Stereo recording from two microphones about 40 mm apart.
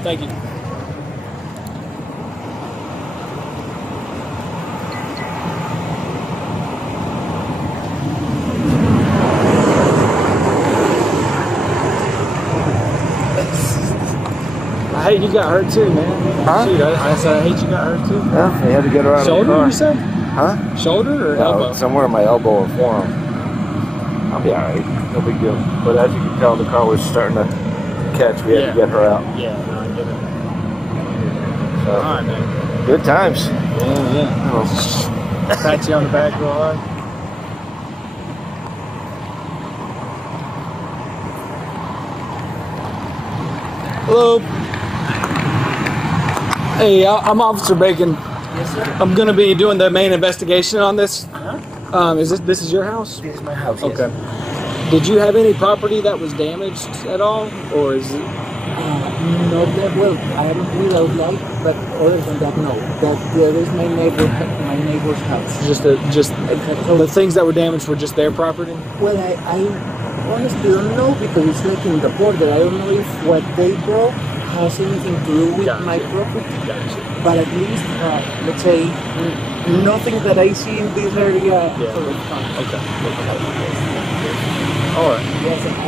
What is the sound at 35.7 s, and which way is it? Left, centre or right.
Speech, centre.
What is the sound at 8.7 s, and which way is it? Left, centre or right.
Vehicle, centre.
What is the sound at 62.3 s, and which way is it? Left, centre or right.
A man's voice, centre.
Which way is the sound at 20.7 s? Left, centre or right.
Left.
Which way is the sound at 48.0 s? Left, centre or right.
Centre.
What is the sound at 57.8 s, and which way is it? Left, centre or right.
Speech, left.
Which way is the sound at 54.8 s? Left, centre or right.
Centre.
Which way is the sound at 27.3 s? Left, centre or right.
Centre.